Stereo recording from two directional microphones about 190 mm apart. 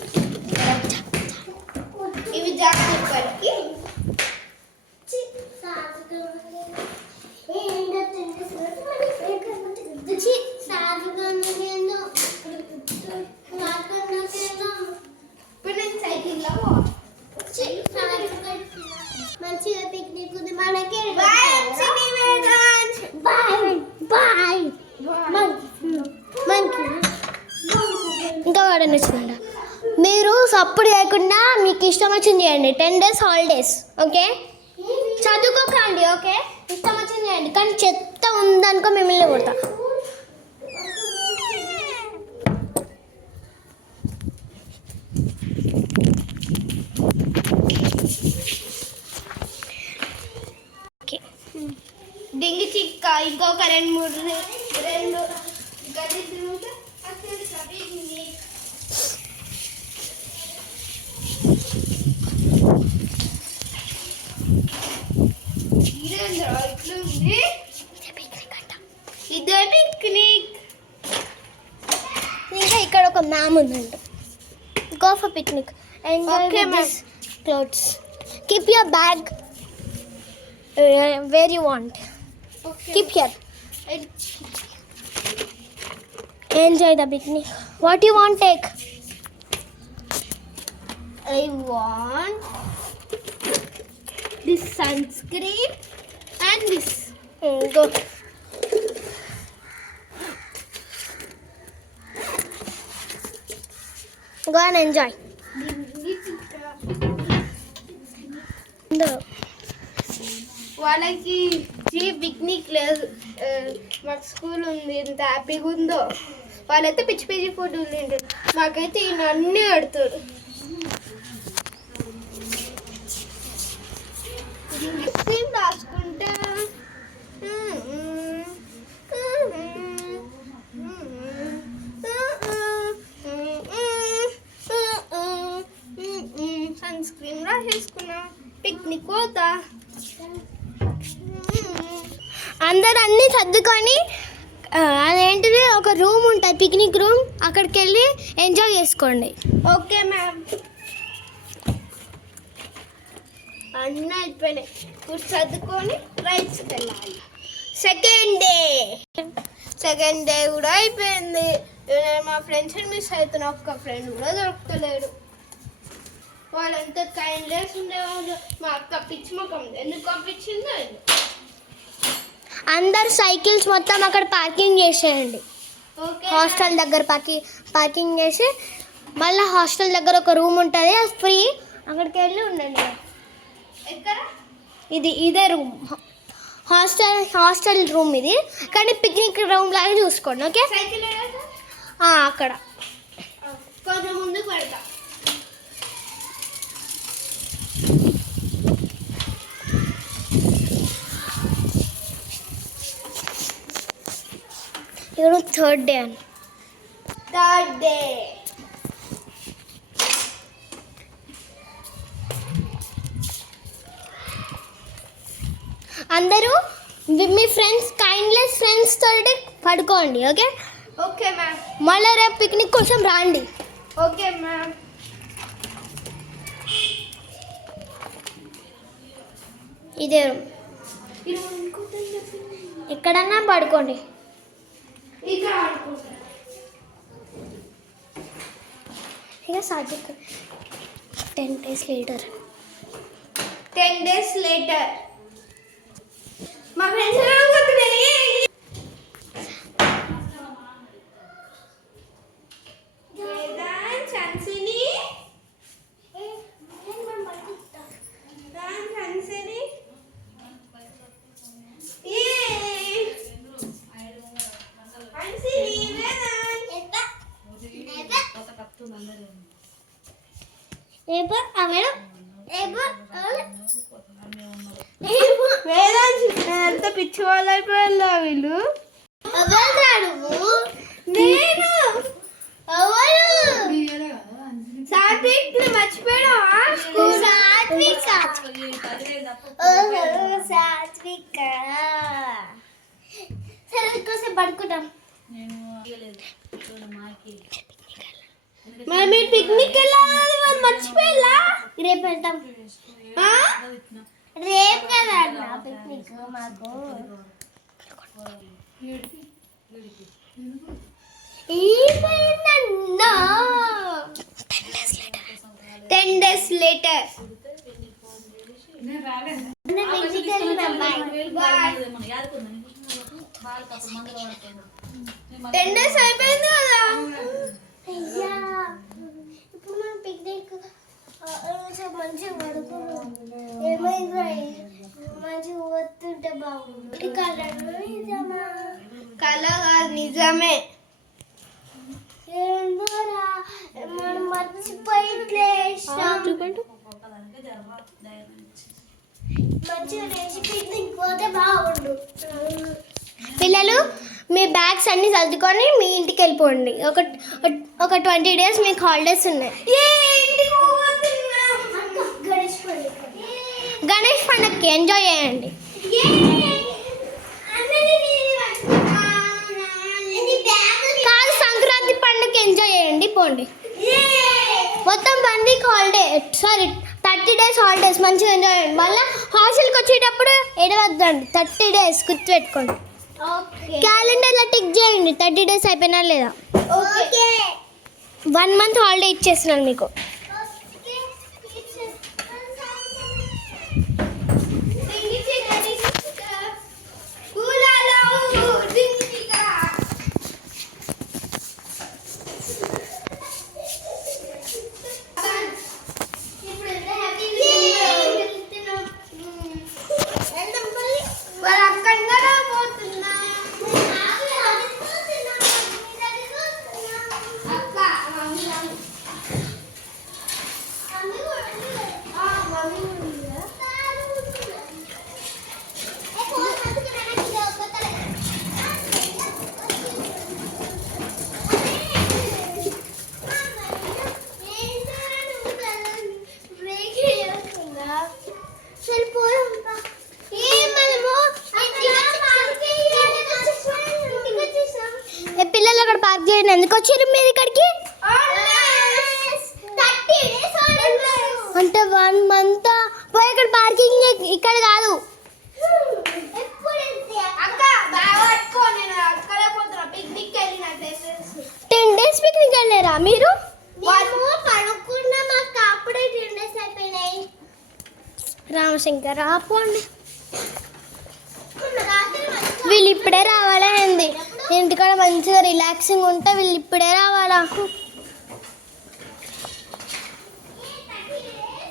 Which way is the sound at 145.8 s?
40° left (ahead or behind).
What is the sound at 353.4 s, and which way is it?
A child's voice, 5° right (ahead or behind).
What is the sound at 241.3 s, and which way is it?
Speech, 15° right (ahead or behind).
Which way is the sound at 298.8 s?
25° right (ahead or behind).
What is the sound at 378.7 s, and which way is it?
A child's voice, 25° left (ahead or behind).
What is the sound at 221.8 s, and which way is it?
A child's voice, centre (ahead or behind).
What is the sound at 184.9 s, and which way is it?
Speech, 5° right (ahead or behind).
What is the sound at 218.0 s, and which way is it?
Speech, 10° left (ahead or behind).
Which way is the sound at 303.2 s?
35° right (ahead or behind).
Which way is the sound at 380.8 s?
15° left (ahead or behind).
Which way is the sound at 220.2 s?
40° left (ahead or behind).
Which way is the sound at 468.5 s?
35° left (ahead or behind).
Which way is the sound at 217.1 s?
25° left (ahead or behind).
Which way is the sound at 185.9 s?
20° left (ahead or behind).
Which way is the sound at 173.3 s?
30° left (ahead or behind).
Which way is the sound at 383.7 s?
10° left (ahead or behind).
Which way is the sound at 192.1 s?
Centre (ahead or behind).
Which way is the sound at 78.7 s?
20° left (ahead or behind).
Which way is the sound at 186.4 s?
35° left (ahead or behind).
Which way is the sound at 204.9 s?
Centre (ahead or behind).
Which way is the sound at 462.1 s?
25° left (ahead or behind).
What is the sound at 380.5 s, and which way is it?
A woman's voice, 5° right (ahead or behind).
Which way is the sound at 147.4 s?
45° left (ahead or behind).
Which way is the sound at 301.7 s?
30° left (ahead or behind).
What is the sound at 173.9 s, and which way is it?
A child's voice, 5° left (ahead or behind).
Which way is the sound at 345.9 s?
30° right (ahead or behind).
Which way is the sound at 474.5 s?
30° left (ahead or behind).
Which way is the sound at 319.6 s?
65° left (ahead or behind).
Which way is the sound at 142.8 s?
10° left (ahead or behind).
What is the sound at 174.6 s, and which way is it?
A child's voice, 30° left (ahead or behind).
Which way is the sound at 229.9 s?
Centre (ahead or behind).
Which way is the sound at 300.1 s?
15° right (ahead or behind).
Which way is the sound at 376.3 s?
25° left (ahead or behind).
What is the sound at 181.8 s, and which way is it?
A child's voice, 35° right (ahead or behind).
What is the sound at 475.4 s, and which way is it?
Child singing, 30° left (ahead or behind).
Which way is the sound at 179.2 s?
Centre (ahead or behind).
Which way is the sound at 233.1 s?
5° right (ahead or behind).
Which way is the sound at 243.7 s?
15° left (ahead or behind).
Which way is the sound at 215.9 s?
5° left (ahead or behind).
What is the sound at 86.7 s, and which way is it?
A woman's voice, 25° right (ahead or behind).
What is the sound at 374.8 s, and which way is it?
A woman's voice, centre (ahead or behind).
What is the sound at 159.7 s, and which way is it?
A child's voice, centre (ahead or behind).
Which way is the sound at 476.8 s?
40° left (ahead or behind).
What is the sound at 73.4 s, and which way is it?
A woman's voice, 20° right (ahead or behind).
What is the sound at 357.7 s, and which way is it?
A child's voice, centre (ahead or behind).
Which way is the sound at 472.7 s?
5° left (ahead or behind).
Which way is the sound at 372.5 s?
45° left (ahead or behind).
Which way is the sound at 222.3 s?
20° left (ahead or behind).